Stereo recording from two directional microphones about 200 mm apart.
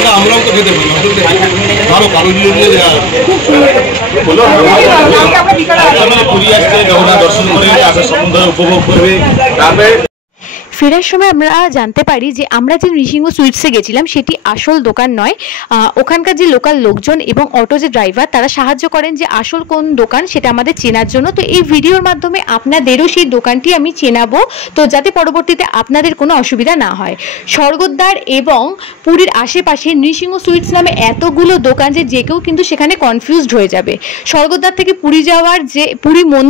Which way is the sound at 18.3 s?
45° left (ahead or behind).